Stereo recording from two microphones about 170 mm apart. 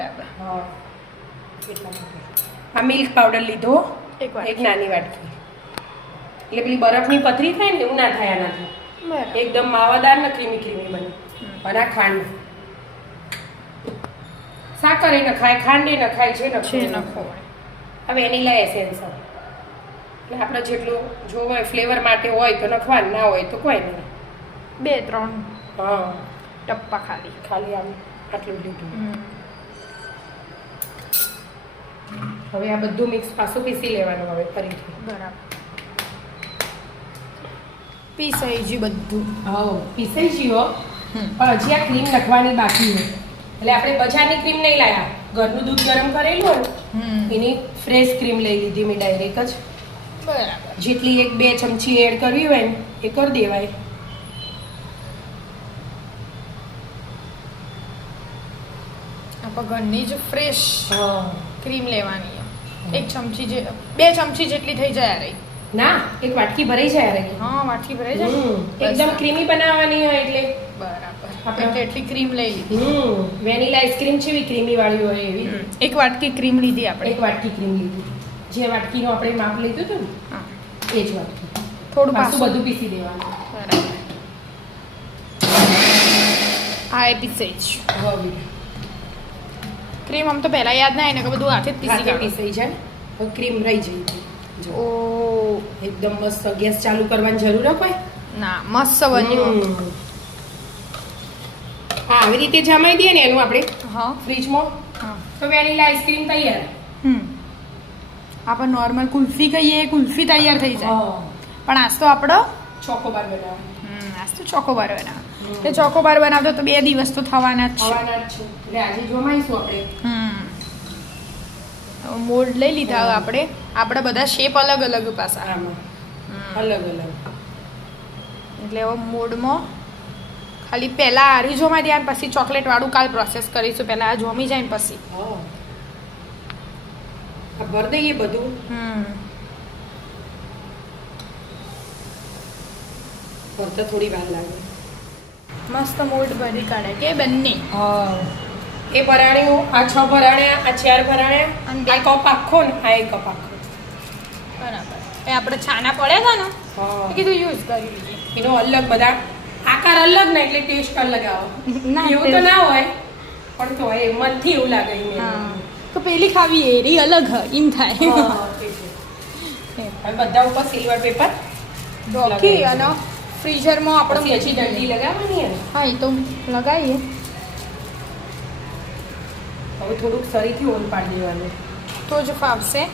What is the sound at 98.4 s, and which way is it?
A woman's voice, 5° right (ahead or behind).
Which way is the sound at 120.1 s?
15° right (ahead or behind).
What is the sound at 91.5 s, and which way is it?
A woman's voice, centre (ahead or behind).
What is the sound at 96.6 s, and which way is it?
A woman's voice, 40° right (ahead or behind).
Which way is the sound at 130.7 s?
Centre (ahead or behind).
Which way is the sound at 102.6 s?
45° right (ahead or behind).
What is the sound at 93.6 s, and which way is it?
A woman's voice, 45° right (ahead or behind).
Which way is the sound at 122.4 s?
Centre (ahead or behind).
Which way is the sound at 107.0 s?
15° right (ahead or behind).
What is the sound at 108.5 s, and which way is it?
A woman's voice, 15° right (ahead or behind).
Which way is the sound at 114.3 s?
10° right (ahead or behind).